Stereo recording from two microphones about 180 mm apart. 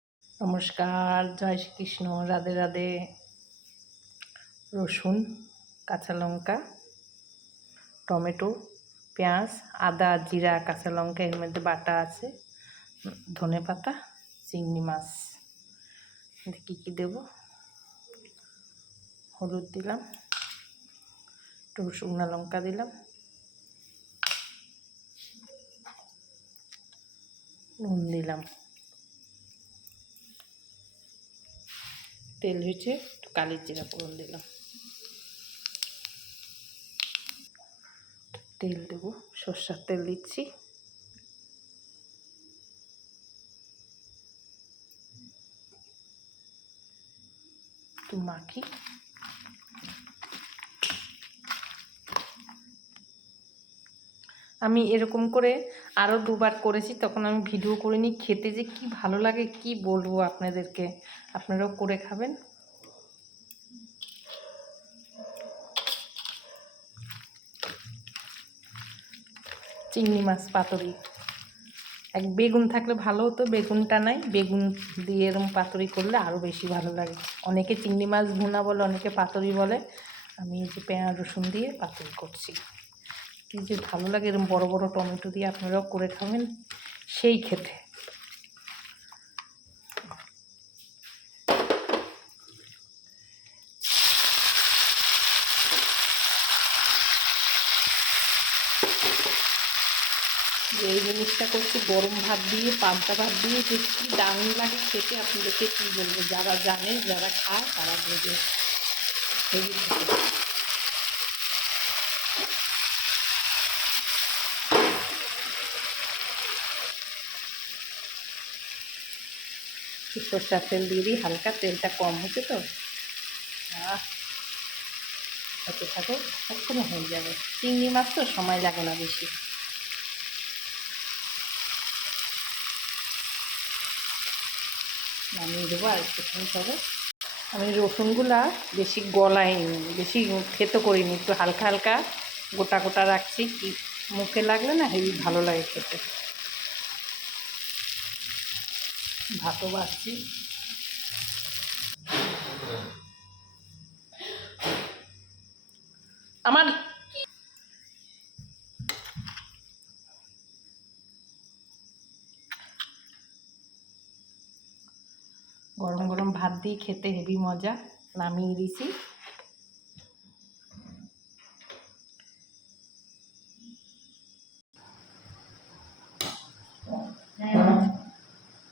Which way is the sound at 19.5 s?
15° right (ahead or behind).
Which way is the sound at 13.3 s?
Centre (ahead or behind).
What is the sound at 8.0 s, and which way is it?
Speech, 15° right (ahead or behind).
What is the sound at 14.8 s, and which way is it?
Speech, 15° right (ahead or behind).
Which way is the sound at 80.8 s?
15° right (ahead or behind).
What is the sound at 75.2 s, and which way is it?
Speech, 15° right (ahead or behind).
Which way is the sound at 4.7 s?
15° right (ahead or behind).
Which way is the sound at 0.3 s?
15° right (ahead or behind).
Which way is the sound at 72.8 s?
20° right (ahead or behind).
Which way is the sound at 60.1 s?
15° right (ahead or behind).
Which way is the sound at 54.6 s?
10° right (ahead or behind).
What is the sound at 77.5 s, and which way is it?
Speech, 15° right (ahead or behind).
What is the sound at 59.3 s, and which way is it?
A woman's voice, 60° right (ahead or behind).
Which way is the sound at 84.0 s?
10° right (ahead or behind).